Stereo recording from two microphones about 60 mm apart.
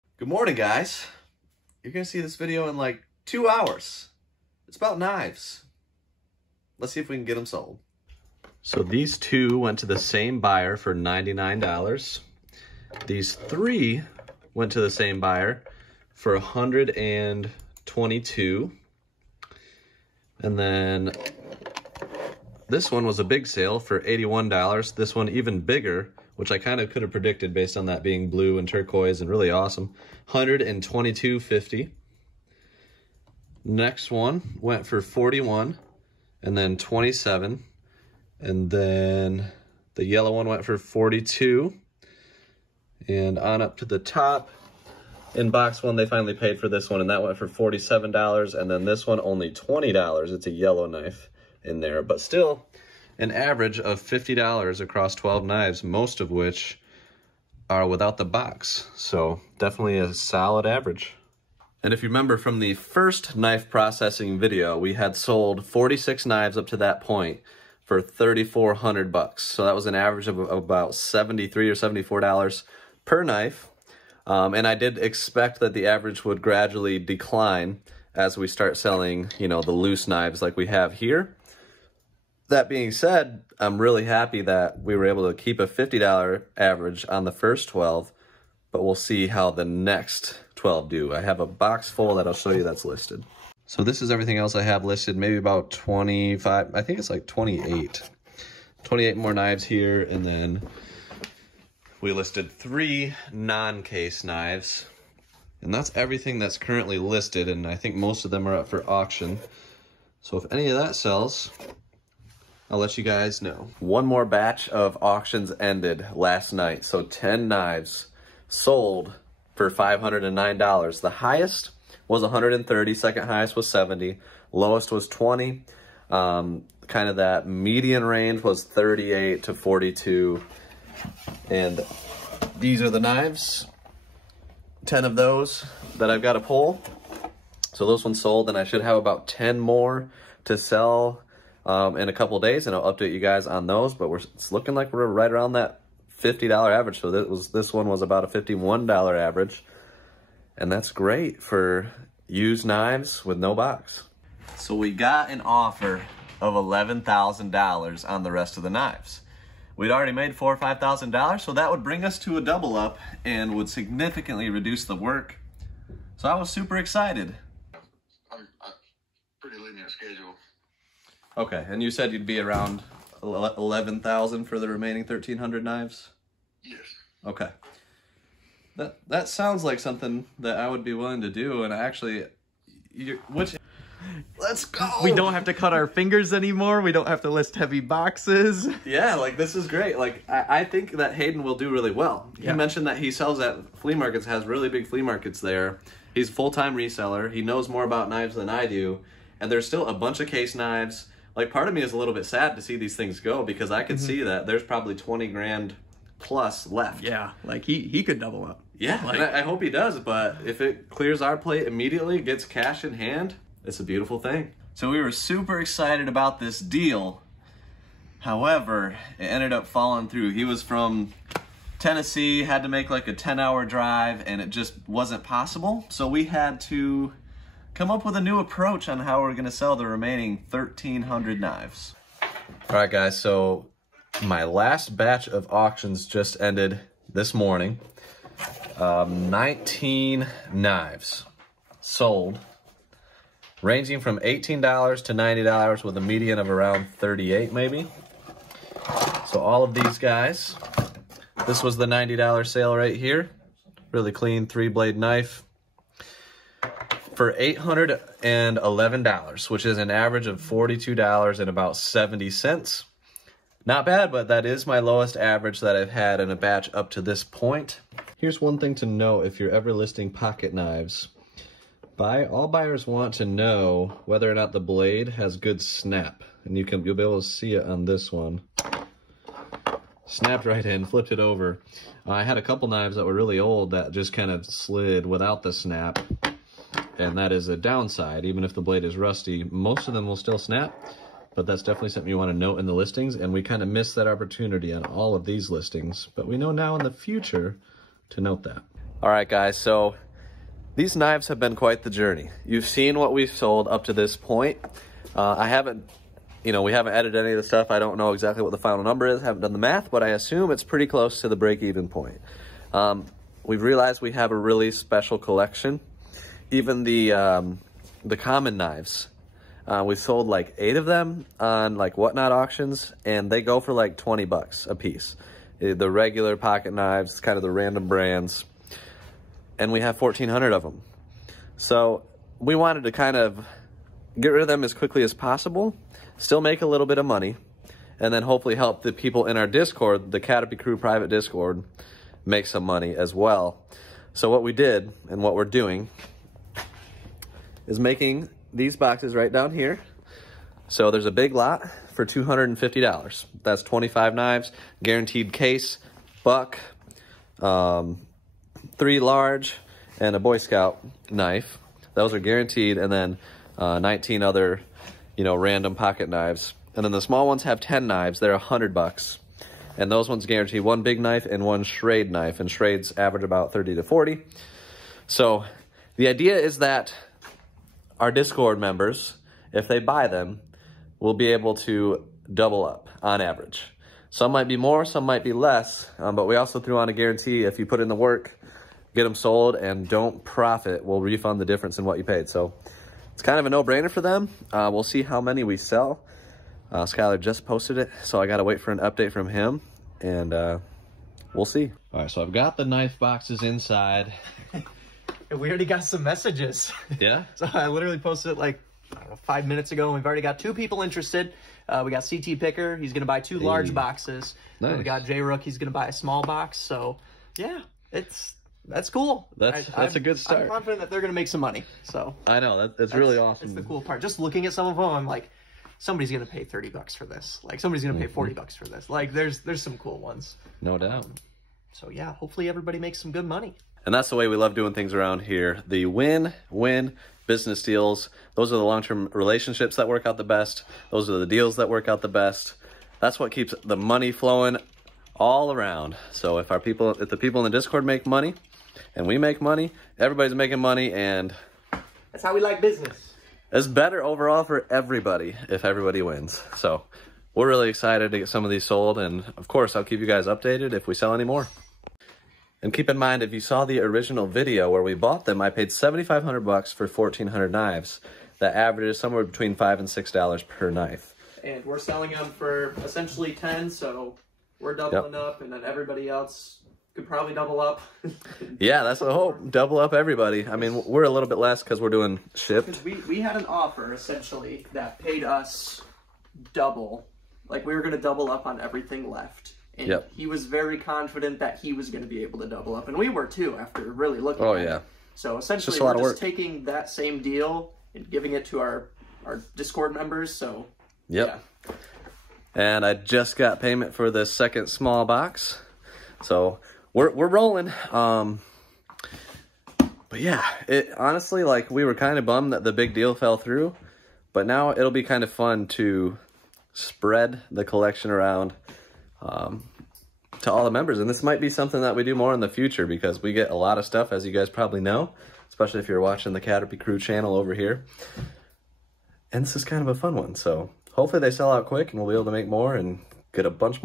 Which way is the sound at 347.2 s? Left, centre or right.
Right.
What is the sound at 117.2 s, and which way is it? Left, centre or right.
Speech, left.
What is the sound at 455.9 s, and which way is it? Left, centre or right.
Speech, left.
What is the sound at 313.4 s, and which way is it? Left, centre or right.
Speech, left.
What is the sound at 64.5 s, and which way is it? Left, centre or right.
Speech, left.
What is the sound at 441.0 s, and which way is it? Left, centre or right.
Speech, left.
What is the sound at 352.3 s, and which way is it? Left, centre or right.
Speech, left.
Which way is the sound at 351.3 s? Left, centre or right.
Left.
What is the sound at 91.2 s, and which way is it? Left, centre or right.
Speech, left.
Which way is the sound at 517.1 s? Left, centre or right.
Centre.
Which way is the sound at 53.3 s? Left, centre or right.
Right.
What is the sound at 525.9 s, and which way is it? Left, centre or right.
Speech, centre.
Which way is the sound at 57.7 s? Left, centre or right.
Right.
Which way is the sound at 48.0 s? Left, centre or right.
Centre.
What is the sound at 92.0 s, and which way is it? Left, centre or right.
Speech, left.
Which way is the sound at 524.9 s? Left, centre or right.
Left.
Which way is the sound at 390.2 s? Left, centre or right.
Left.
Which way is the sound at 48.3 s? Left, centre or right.
Right.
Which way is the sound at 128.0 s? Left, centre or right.
Left.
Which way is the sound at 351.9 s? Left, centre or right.
Left.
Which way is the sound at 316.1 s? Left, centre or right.
Left.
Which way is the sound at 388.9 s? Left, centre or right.
Left.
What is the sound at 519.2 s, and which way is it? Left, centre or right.
Speech, centre.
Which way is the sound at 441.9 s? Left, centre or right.
Left.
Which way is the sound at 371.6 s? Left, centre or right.
Left.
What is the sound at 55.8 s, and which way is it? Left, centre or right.
Speech, right.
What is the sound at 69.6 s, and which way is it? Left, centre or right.
Speech, left.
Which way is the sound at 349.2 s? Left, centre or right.
Right.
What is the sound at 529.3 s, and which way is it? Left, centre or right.
Speech, left.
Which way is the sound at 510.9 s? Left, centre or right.
Left.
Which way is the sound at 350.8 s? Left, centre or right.
Left.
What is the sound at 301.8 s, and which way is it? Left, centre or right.
Speech, left.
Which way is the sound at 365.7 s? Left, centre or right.
Left.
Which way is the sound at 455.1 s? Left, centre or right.
Left.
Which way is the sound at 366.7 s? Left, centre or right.
Centre.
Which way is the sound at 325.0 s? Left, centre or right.
Left.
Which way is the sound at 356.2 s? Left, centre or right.
Left.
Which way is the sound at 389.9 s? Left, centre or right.
Left.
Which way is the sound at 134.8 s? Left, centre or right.
Right.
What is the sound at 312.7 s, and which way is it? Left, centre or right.
Speech, left.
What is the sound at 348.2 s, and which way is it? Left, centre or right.
A man's voice, right.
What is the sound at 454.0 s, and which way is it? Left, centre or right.
Speech, left.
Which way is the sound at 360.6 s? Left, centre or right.
Centre.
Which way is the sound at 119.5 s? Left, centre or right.
Left.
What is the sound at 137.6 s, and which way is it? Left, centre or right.
Speech, centre.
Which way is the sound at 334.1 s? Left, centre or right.
Left.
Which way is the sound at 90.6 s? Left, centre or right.
Left.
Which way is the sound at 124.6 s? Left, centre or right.
Left.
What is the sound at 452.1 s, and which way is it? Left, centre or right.
Speech, left.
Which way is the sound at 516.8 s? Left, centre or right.
Left.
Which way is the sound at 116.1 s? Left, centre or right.
Left.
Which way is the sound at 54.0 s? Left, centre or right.
Right.